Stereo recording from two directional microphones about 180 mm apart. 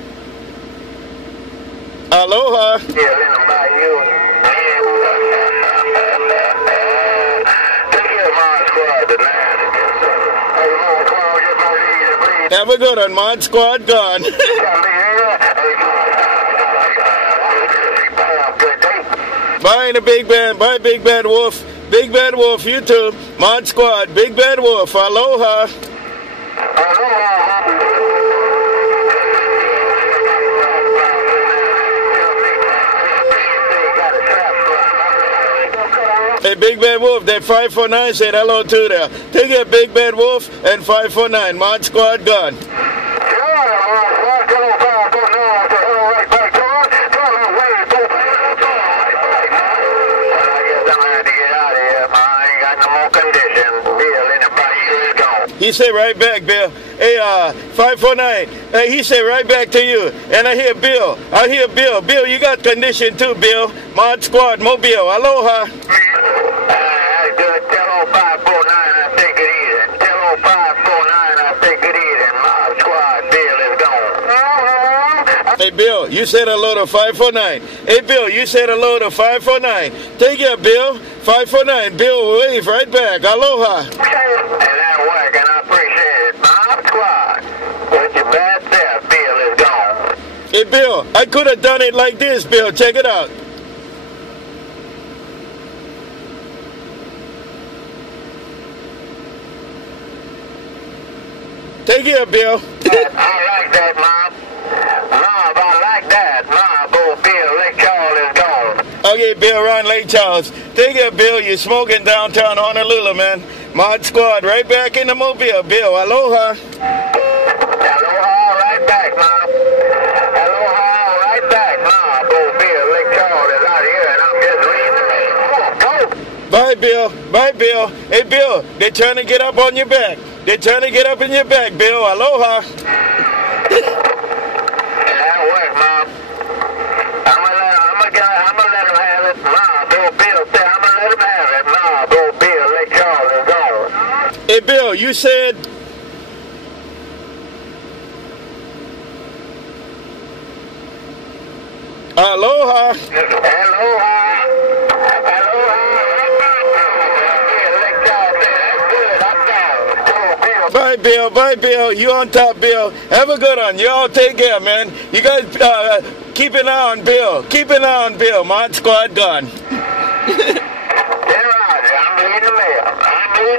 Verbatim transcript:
Aloha. Have a good one, Mod Squad gone. Bye, the Big Bad. Bye, Big Bad Wolf. Big Bad Wolf, you too. Mod Squad, Big Bad Wolf. Aloha. Hey, Big Bad Wolf, that five four nine said hello too there. Take it, Big Bad Wolf and five four nine. Mod Squad gone. He said right back, Bill. Hey, uh, five four nine. Hey, he said right back to you. And I hear Bill. I hear Bill. Bill, you got condition too, Bill. Mod Squad, Mobile. Aloha. Hey, Bill, you said hello to five four nine. Hey, Bill, you said hello to five four nine. Take care, Bill. five four nine. Bill, wave right back. Aloha. Okay, and that work, and I appreciate it. Mob Squad, with your bad self, Bill is gone. Hey, Bill, I could have done it like this, Bill. Check it out. Take care, Bill. I like that, Mob. Mob, I like that. Mob, old Bill, Lake Charles is gone. Okay, Bill, Ron, Lake Charles. Take care, Bill. You're smoking downtown Honolulu, man. Mod Squad, right back in the Mobile. Bill, aloha. Aloha, right back, Mob. Aloha, right back, Mob. Old Bill, Lake Charles is out here, and I'm just reading the mail. Go. Bye, Bill. Bye, Bill. Hey, Bill, they're trying to get up on your back. They're trying to get up in your back, Bill. Aloha. That work, Mom. I'm gonna let, I'm gonna, I'm gonna let him have it. Mom, old Bill said I'm gonna let him have it. Mom, old Bill, Lake Charles is gone. Hey, Bill, you said. Aloha. Aloha. Bye, Bill. Bye, Bill. You on top, Bill. Have a good one. You all take care, man. You guys uh, keep an eye on Bill. Keep an eye on Bill. Mod Squad gone. I'm reading the mail. I'm reading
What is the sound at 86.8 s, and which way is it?
Vehicle, 45° right (ahead or behind).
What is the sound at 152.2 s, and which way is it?
Speech, 30° right (ahead or behind).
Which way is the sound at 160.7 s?
25° right (ahead or behind).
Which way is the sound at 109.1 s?
30° right (ahead or behind).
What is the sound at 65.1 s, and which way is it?
A man's voice, 30° right (ahead or behind).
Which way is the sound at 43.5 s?
45° right (ahead or behind).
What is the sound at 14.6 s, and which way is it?
Radio, 45° right (ahead or behind).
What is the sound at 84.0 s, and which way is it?
Radio, 45° right (ahead or behind).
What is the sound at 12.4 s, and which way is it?
Speech, 30° right (ahead or behind).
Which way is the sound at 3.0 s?
45° right (ahead or behind).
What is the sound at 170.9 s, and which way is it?
Radio, 45° right (ahead or behind).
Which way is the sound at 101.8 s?
30° right (ahead or behind).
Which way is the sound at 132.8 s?
45° right (ahead or behind).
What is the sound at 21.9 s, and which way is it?
A man's voice, 30° right (ahead or behind).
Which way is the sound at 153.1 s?
45° right (ahead or behind).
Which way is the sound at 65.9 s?
45° right (ahead or behind).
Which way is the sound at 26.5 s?
40° right (ahead or behind).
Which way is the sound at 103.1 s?
45° right (ahead or behind).